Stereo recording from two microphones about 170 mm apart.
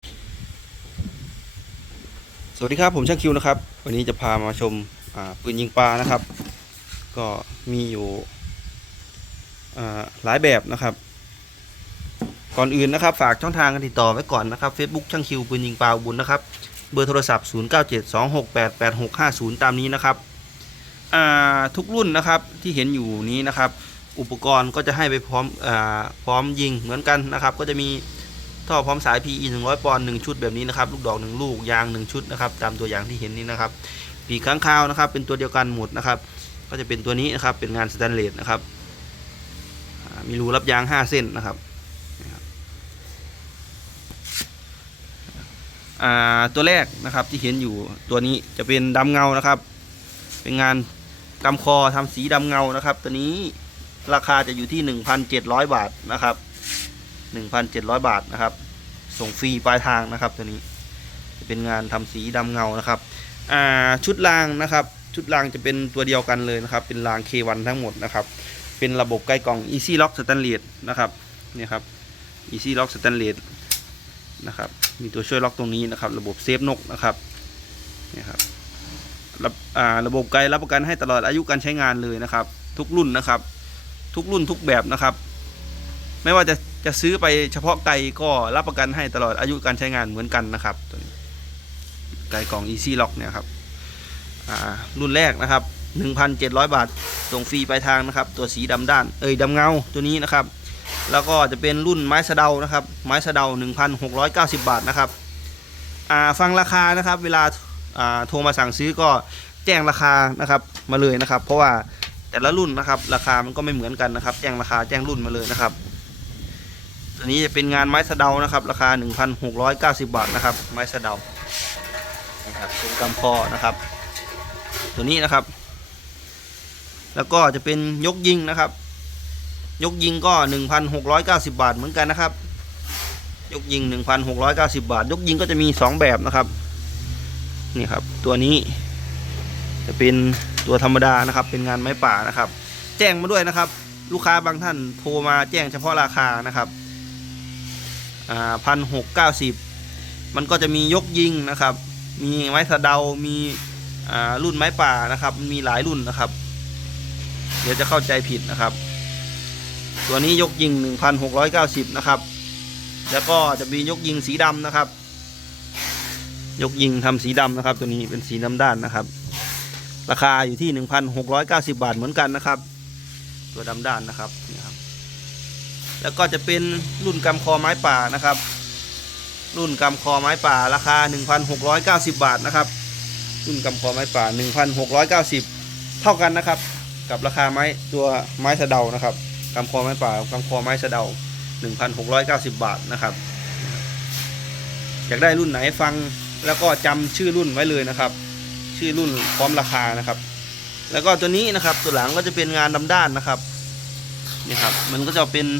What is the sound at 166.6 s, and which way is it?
Speech, centre (ahead or behind).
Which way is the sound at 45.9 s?
Centre (ahead or behind).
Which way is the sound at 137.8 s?
Centre (ahead or behind).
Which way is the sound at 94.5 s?
5° left (ahead or behind).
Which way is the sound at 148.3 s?
Centre (ahead or behind).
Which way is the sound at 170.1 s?
10° right (ahead or behind).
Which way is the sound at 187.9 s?
10° left (ahead or behind).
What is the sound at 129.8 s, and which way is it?
A man's voice, 5° right (ahead or behind).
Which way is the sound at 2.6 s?
Centre (ahead or behind).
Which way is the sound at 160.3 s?
5° right (ahead or behind).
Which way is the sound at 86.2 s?
10° right (ahead or behind).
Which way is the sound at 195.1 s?
Centre (ahead or behind).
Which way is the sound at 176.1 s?
Centre (ahead or behind).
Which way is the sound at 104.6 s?
5° left (ahead or behind).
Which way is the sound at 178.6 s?
50° right (ahead or behind).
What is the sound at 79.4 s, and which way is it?
A man's voice, centre (ahead or behind).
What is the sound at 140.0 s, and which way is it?
Speech, 5° left (ahead or behind).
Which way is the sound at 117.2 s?
10° right (ahead or behind).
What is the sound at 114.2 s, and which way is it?
Speech, 10° right (ahead or behind).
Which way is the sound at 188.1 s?
5° right (ahead or behind).